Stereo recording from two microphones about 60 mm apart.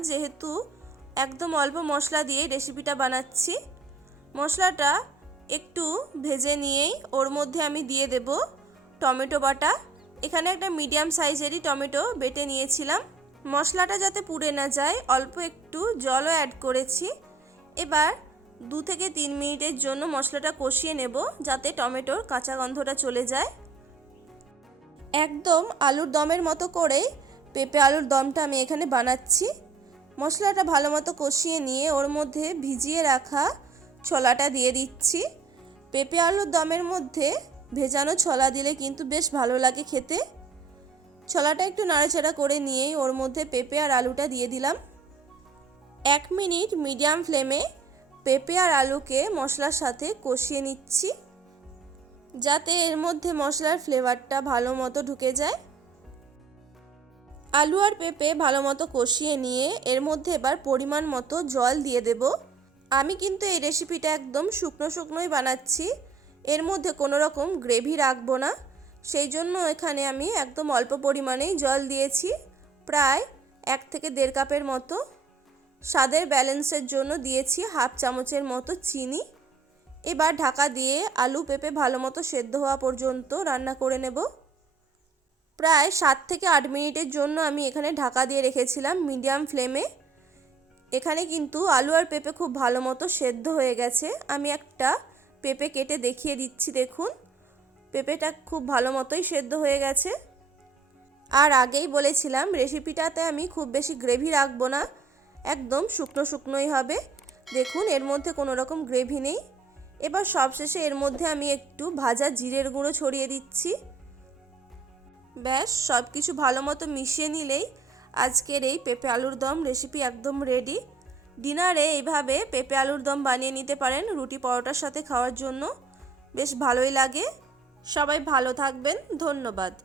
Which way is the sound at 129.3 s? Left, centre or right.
Right.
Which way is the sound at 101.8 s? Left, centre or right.
Right.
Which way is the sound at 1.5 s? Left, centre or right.
Right.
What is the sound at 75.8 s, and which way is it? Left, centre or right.
A woman's voice, right.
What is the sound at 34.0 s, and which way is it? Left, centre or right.
A woman's voice, right.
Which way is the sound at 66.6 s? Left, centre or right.
Right.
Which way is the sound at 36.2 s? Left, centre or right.
Right.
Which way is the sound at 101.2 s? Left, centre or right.
Right.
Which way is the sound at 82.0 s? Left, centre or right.
Right.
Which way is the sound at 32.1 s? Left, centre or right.
Right.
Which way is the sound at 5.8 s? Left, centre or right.
Right.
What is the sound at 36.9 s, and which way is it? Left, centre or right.
Speech, right.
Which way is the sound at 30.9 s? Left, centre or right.
Right.